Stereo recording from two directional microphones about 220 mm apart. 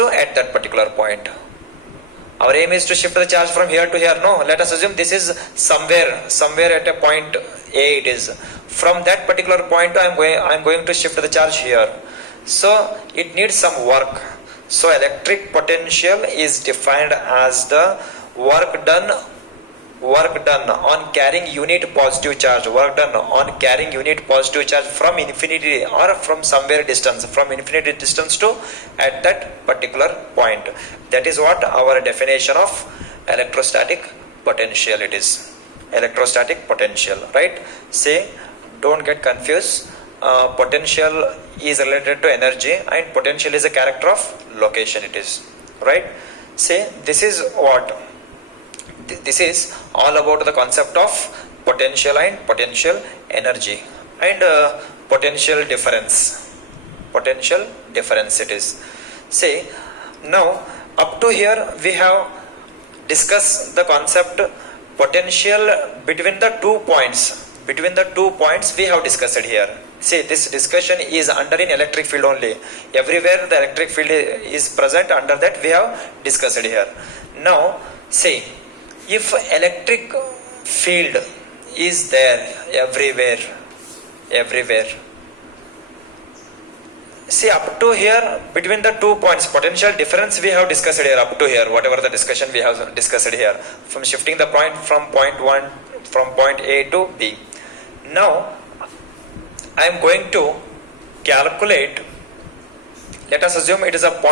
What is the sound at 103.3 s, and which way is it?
A man's voice, 50° right (ahead or behind).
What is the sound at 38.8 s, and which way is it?
A man's voice, 50° right (ahead or behind).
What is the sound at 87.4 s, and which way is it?
A man's voice, 50° right (ahead or behind).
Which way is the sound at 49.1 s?
50° right (ahead or behind).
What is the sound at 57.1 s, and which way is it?
A man's voice, 50° right (ahead or behind).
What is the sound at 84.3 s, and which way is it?
A man's voice, 50° right (ahead or behind).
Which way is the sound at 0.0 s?
50° right (ahead or behind).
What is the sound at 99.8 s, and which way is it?
A man's voice, 50° right (ahead or behind).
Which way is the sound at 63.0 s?
50° right (ahead or behind).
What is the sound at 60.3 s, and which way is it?
A man's voice, 45° right (ahead or behind).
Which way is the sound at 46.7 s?
50° right (ahead or behind).